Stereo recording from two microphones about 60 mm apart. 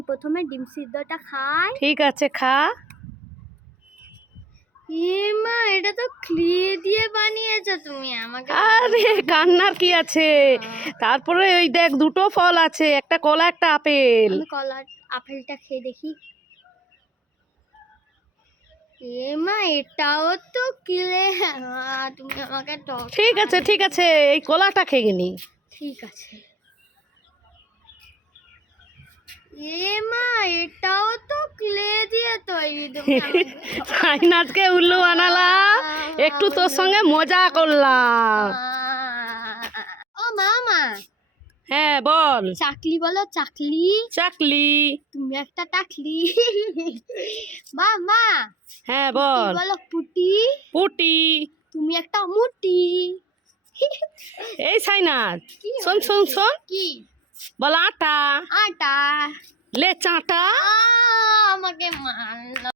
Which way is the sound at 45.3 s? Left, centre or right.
Left.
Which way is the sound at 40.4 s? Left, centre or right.
Left.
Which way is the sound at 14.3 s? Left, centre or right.
Left.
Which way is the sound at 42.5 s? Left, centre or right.
Left.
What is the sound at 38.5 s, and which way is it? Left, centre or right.
Whimper, left.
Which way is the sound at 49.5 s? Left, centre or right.
Left.